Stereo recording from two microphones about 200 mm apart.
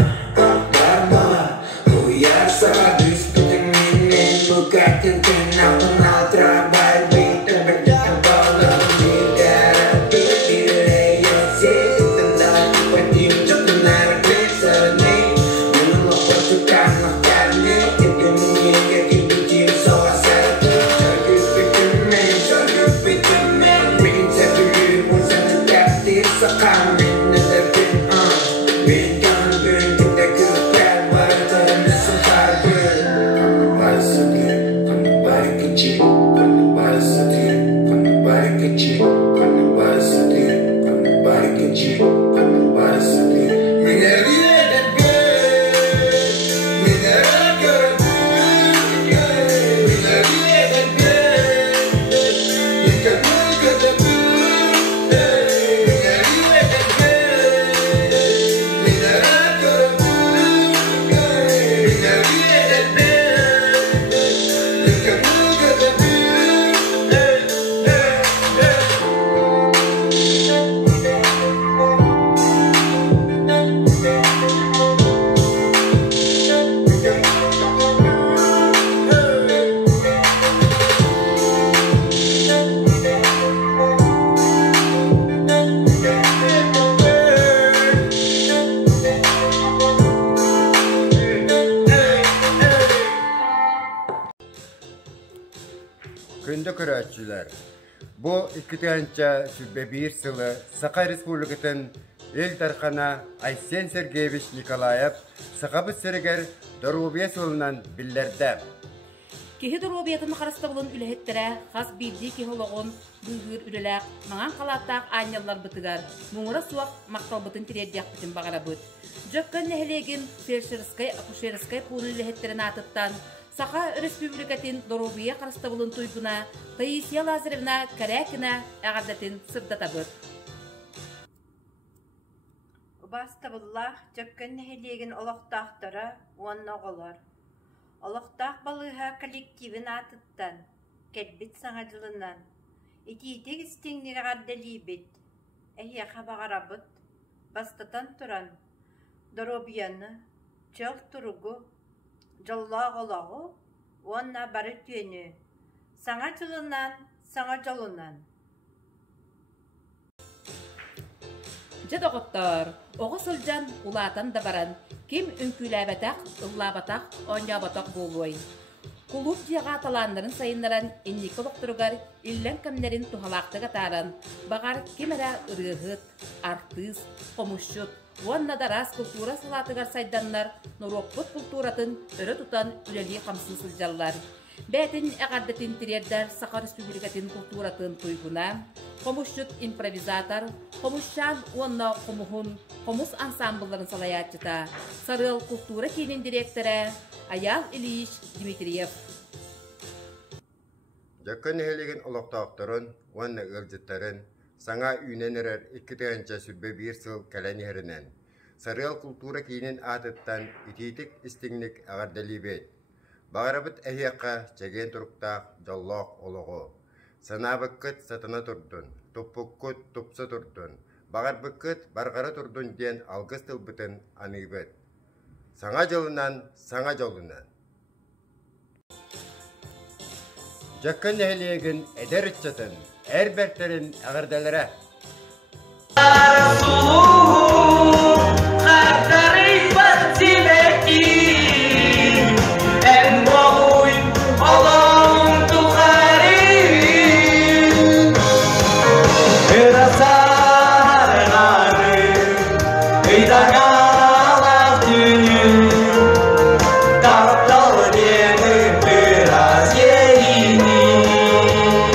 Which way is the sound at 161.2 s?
30° right (ahead or behind).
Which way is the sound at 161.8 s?
10° right (ahead or behind).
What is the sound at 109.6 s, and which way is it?
A woman's voice, 10° right (ahead or behind).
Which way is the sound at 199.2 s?
30° right (ahead or behind).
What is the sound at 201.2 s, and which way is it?
Speech, centre (ahead or behind).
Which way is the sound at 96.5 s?
10° left (ahead or behind).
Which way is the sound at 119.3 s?
10° right (ahead or behind).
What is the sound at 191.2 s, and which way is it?
Speech, 10° right (ahead or behind).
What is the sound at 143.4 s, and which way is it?
A woman's voice, centre (ahead or behind).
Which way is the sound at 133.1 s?
Centre (ahead or behind).